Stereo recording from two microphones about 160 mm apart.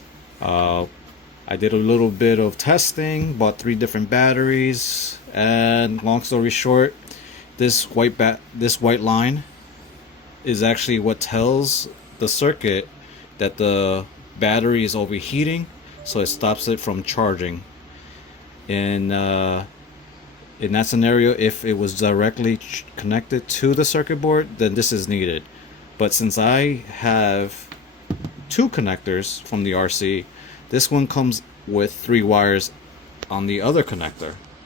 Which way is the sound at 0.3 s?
45° left (ahead or behind).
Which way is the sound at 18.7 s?
45° left (ahead or behind).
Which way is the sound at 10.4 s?
45° left (ahead or behind).